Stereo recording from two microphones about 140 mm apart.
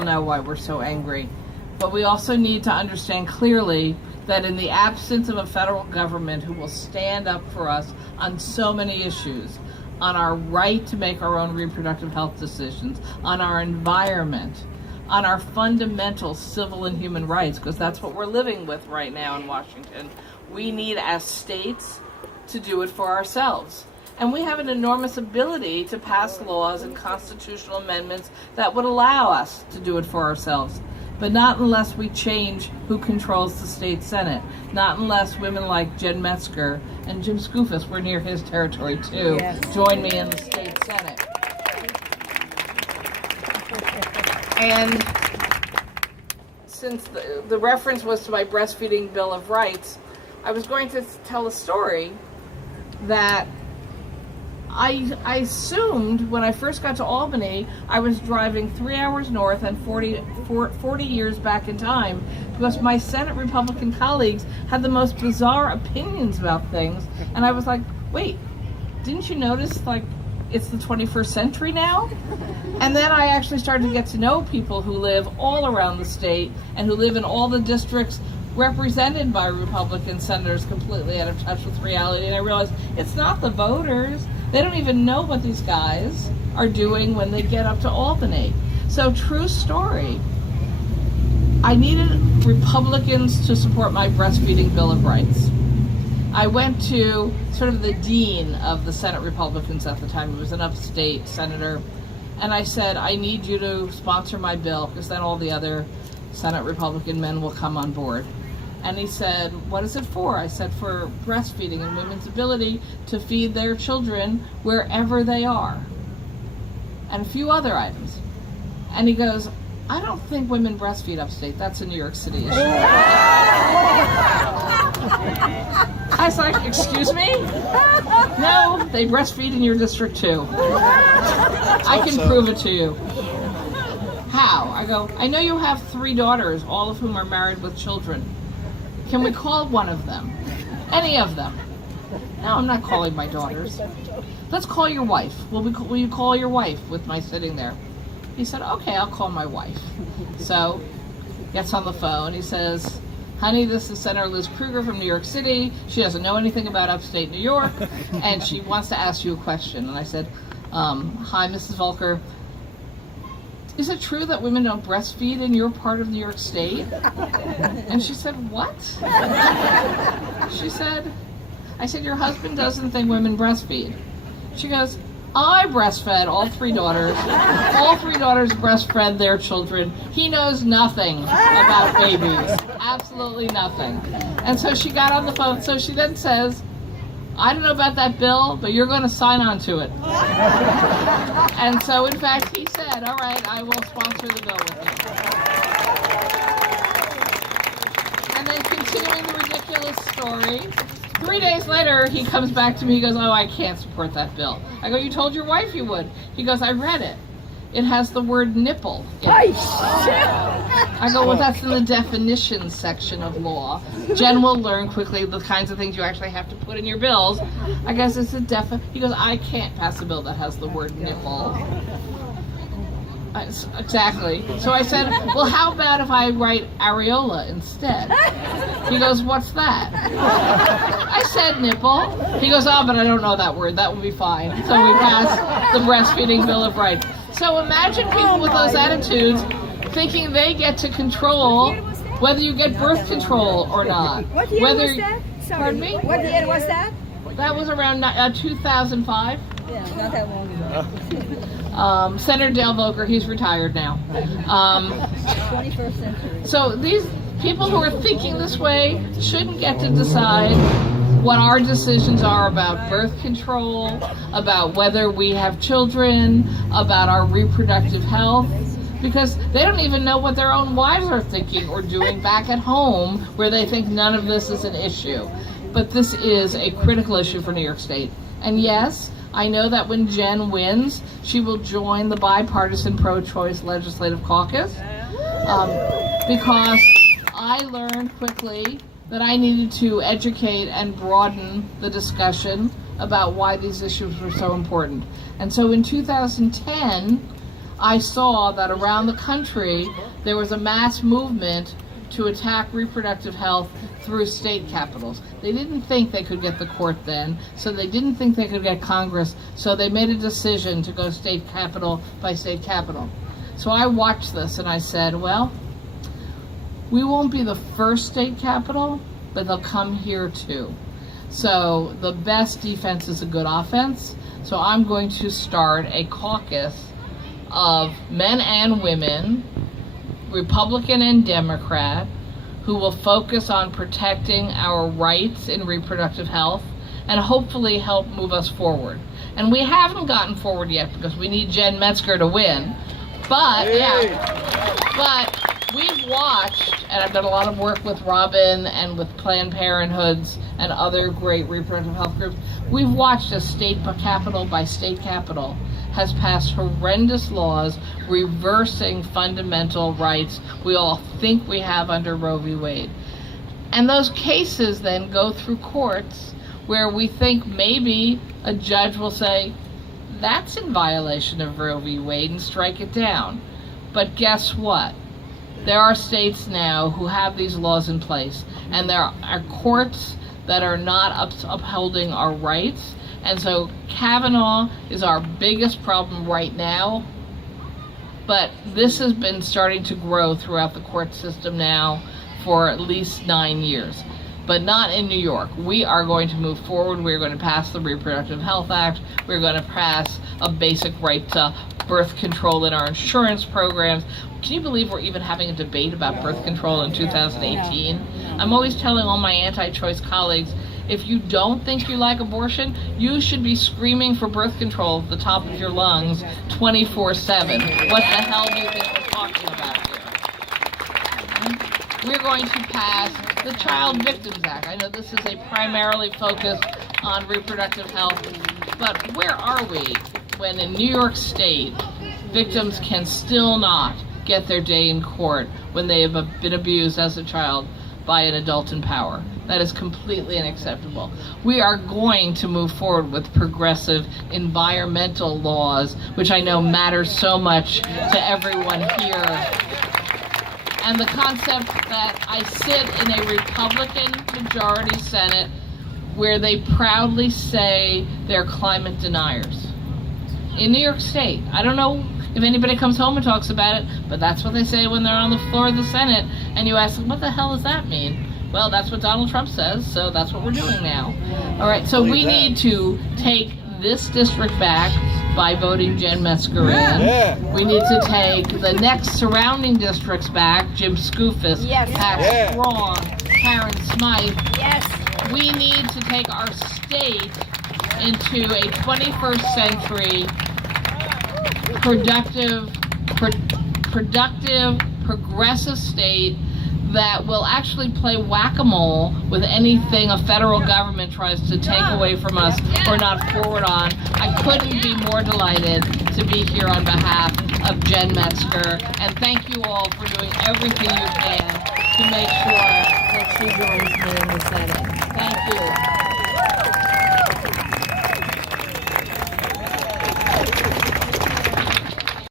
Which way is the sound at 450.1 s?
45° right (ahead or behind).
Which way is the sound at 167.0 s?
70° left (ahead or behind).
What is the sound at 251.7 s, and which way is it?
A woman's voice, 35° left (ahead or behind).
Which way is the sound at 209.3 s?
90° left.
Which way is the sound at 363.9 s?
25° left (ahead or behind).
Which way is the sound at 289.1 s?
30° left (ahead or behind).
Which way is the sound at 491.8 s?
30° left (ahead or behind).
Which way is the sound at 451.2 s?
35° left (ahead or behind).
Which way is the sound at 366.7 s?
30° left (ahead or behind).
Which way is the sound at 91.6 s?
25° left (ahead or behind).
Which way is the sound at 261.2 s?
30° left (ahead or behind).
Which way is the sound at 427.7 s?
15° left (ahead or behind).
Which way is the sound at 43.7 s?
75° right (ahead or behind).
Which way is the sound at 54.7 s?
25° left (ahead or behind).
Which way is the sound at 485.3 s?
30° left (ahead or behind).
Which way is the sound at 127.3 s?
60° left (ahead or behind).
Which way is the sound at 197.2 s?
35° right (ahead or behind).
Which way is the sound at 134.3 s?
40° left (ahead or behind).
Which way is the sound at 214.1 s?
30° left (ahead or behind).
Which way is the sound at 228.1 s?
75° left (ahead or behind).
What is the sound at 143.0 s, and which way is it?
A woman's voice, 30° left (ahead or behind).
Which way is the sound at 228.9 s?
35° left (ahead or behind).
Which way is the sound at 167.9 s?
30° left (ahead or behind).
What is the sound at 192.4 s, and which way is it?
Speech, 90° left.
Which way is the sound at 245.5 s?
65° left (ahead or behind).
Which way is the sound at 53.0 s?
25° left (ahead or behind).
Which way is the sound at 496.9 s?
30° left (ahead or behind).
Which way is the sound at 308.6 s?
30° left (ahead or behind).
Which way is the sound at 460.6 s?
30° left (ahead or behind).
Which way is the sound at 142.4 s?
25° left (ahead or behind).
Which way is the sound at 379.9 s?
35° left (ahead or behind).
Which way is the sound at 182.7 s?
30° left (ahead or behind).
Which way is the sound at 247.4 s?
35° left (ahead or behind).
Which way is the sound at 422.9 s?
30° left (ahead or behind).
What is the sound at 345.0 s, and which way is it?
A woman's voice, 35° left (ahead or behind).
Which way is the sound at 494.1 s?
30° left (ahead or behind).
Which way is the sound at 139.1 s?
30° left (ahead or behind).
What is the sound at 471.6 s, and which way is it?
A woman's voice, 35° left (ahead or behind).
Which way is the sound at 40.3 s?
60° right (ahead or behind).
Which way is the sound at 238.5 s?
30° left (ahead or behind).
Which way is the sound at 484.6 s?
70° left (ahead or behind).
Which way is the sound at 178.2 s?
30° left (ahead or behind).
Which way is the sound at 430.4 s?
30° left (ahead or behind).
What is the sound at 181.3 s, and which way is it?
Speech, 70° left (ahead or behind).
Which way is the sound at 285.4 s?
25° left (ahead or behind).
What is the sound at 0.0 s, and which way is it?
Speech, 25° left (ahead or behind).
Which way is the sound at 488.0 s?
30° left (ahead or behind).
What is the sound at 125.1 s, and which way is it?
Speech, 50° left (ahead or behind).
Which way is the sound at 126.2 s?
20° left (ahead or behind).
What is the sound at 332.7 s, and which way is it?
A woman's voice, 35° left (ahead or behind).